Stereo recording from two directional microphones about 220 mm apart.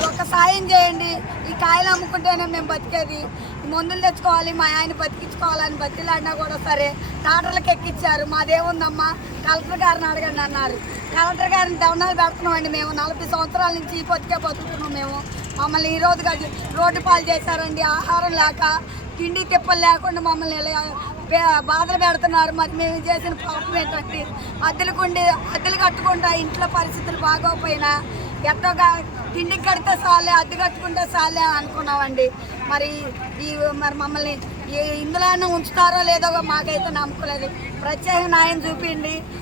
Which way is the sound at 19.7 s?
25° right (ahead or behind).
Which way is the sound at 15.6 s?
20° right (ahead or behind).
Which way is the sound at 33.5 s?
20° right (ahead or behind).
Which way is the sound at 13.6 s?
20° right (ahead or behind).